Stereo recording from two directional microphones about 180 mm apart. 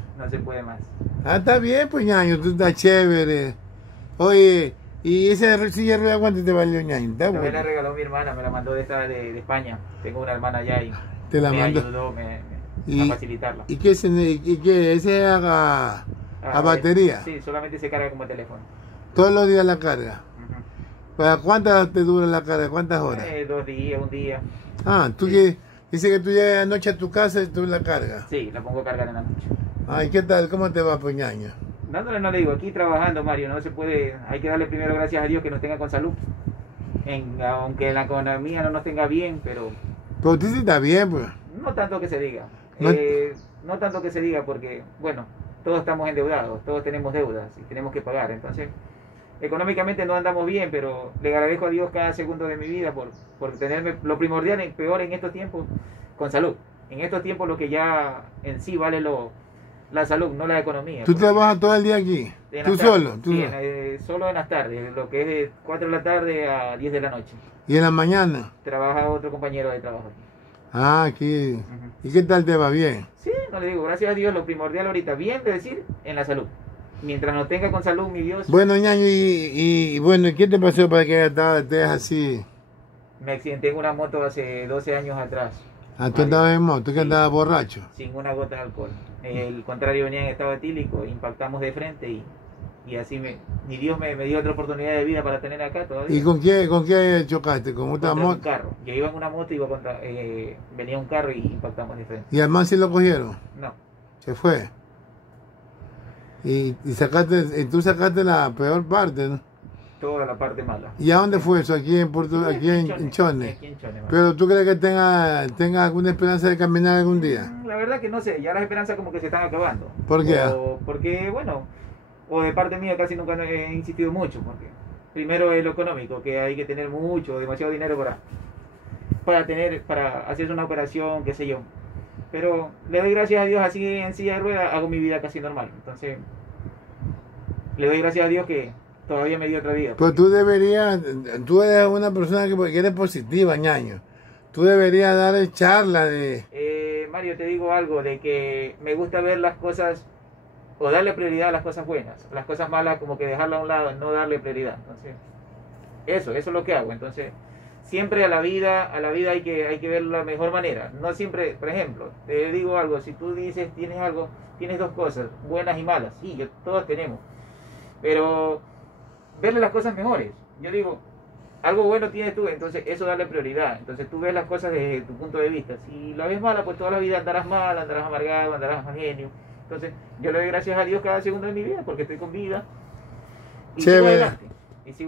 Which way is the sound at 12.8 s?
30° left (ahead or behind).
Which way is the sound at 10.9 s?
30° left (ahead or behind).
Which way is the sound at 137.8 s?
45° right (ahead or behind).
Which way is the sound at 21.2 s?
25° left (ahead or behind).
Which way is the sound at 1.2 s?
20° left (ahead or behind).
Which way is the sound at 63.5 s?
35° right (ahead or behind).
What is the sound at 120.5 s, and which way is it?
Speech, 45° right (ahead or behind).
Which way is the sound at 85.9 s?
25° left (ahead or behind).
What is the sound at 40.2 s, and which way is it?
A man's voice, 20° left (ahead or behind).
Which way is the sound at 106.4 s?
20° left (ahead or behind).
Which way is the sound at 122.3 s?
45° right (ahead or behind).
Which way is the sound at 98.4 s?
35° right (ahead or behind).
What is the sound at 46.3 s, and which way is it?
Speech, 40° right (ahead or behind).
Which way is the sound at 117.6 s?
55° right (ahead or behind).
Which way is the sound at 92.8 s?
40° right (ahead or behind).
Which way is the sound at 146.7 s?
40° right (ahead or behind).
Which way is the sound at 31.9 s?
35° right (ahead or behind).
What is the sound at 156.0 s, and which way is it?
Speech, 40° right (ahead or behind).